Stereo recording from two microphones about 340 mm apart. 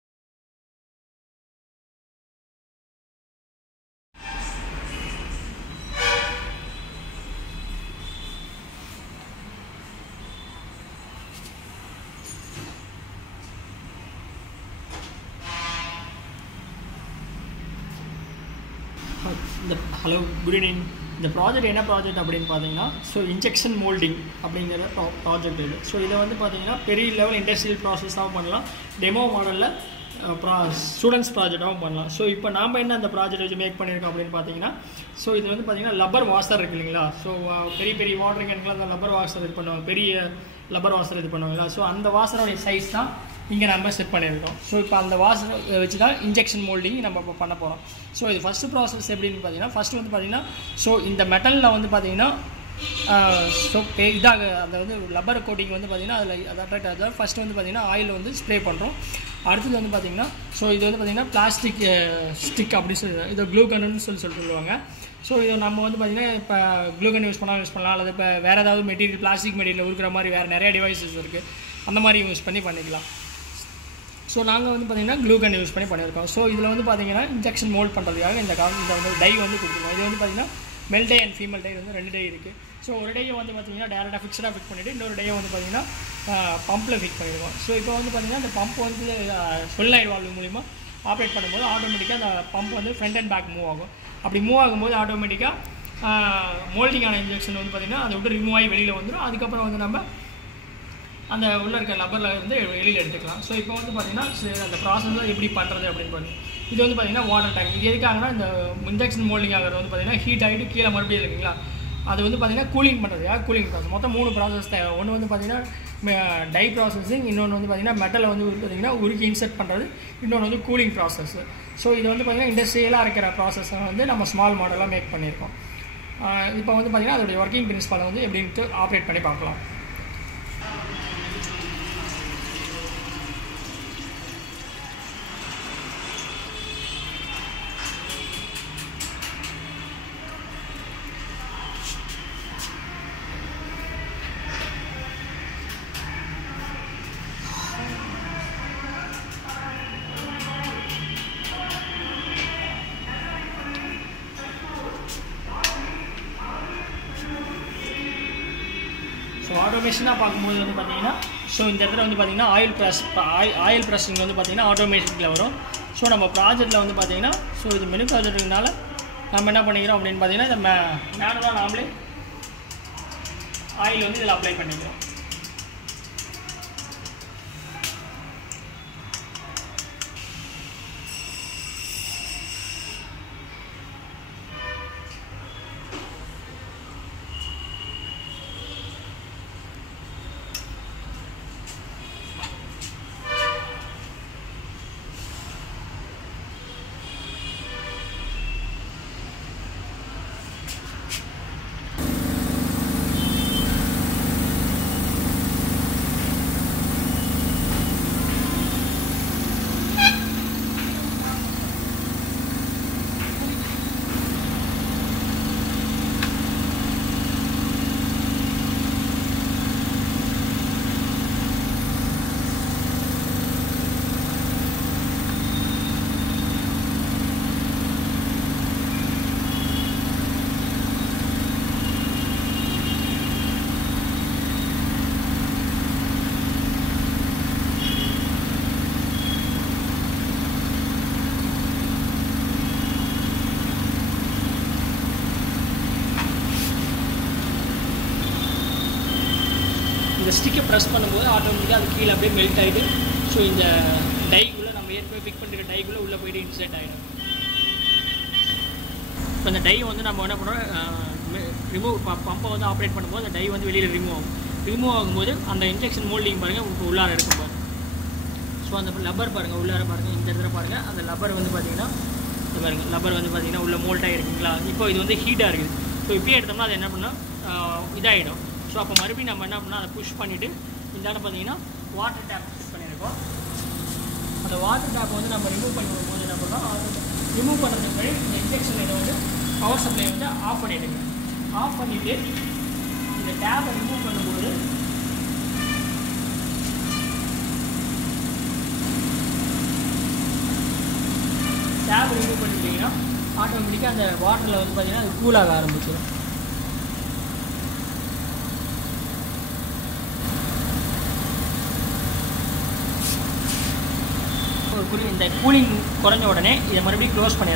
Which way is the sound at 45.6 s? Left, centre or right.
Right.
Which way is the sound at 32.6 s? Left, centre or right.
Right.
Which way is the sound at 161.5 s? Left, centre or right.
Right.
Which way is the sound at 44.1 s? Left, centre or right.
Right.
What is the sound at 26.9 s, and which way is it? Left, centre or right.
A man's voice, right.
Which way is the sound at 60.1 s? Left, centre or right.
Right.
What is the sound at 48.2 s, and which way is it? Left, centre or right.
Speech, right.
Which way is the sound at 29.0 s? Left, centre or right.
Right.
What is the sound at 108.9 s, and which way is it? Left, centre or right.
A man's voice, right.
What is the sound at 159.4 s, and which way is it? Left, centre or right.
A man's voice, right.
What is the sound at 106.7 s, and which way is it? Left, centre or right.
A man's voice, right.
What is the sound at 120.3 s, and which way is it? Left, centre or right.
Speech, right.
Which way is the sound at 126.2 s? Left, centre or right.
Right.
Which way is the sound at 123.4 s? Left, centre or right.
Right.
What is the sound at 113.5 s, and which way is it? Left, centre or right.
Speech, right.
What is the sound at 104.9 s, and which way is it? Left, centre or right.
A man's voice, right.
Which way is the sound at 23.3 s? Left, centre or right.
Right.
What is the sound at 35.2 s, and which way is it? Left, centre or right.
A man's voice, right.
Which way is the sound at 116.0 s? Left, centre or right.
Right.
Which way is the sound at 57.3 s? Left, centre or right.
Right.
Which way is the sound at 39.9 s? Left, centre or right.
Right.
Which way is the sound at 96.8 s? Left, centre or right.
Right.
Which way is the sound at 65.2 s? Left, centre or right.
Right.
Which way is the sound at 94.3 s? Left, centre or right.
Right.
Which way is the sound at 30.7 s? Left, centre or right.
Right.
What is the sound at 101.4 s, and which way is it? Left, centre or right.
A man's voice, right.